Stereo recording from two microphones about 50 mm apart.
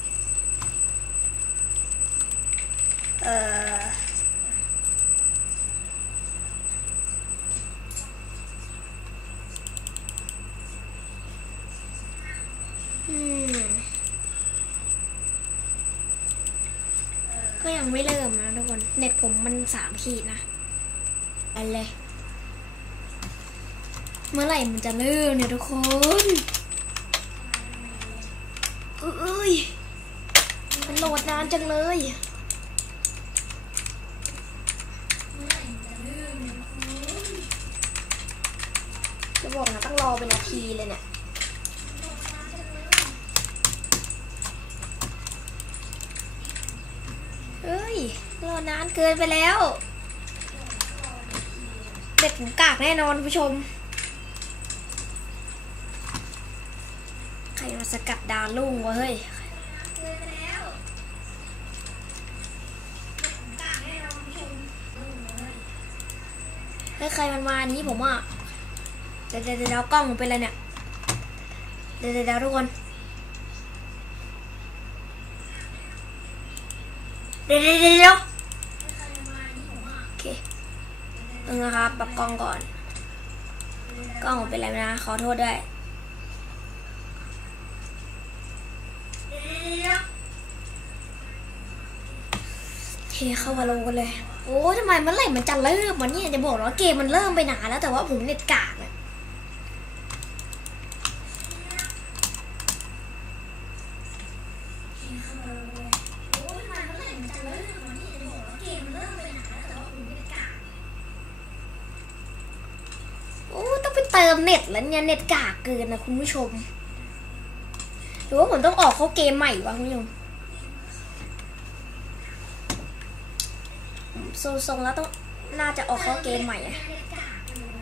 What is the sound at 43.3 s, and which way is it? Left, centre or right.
Typing, right.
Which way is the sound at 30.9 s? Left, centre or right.
Centre.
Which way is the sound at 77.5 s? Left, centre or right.
Centre.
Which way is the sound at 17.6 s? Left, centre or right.
Centre.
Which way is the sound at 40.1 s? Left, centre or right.
Left.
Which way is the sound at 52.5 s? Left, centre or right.
Centre.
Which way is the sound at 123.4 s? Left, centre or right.
Centre.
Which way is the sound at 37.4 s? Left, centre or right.
Left.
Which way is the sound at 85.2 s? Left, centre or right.
Centre.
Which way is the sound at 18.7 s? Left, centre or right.
Centre.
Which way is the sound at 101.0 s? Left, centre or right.
Right.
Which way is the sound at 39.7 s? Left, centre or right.
Left.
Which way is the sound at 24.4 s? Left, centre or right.
Centre.